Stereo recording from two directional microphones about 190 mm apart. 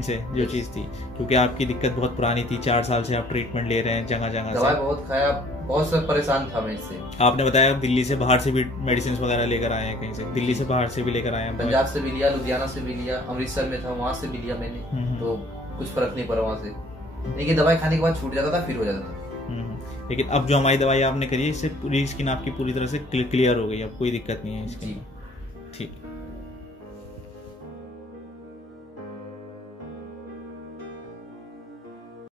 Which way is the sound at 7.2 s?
35° left (ahead or behind).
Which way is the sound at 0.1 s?
35° left (ahead or behind).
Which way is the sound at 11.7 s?
15° right (ahead or behind).